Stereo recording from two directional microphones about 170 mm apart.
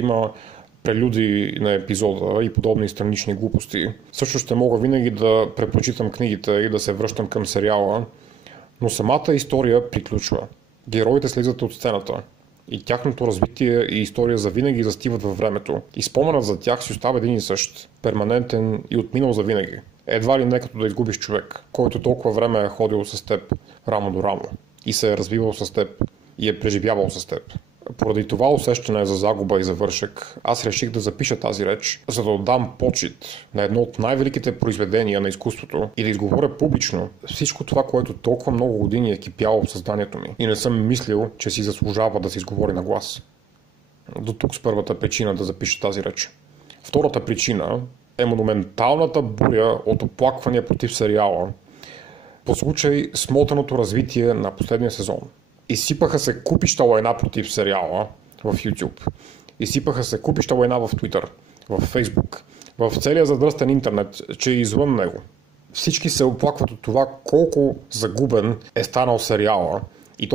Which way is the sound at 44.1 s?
30° right (ahead or behind).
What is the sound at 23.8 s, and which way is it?
Speech, 30° right (ahead or behind).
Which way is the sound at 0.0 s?
30° right (ahead or behind).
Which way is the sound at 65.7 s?
20° right (ahead or behind).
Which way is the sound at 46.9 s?
30° right (ahead or behind).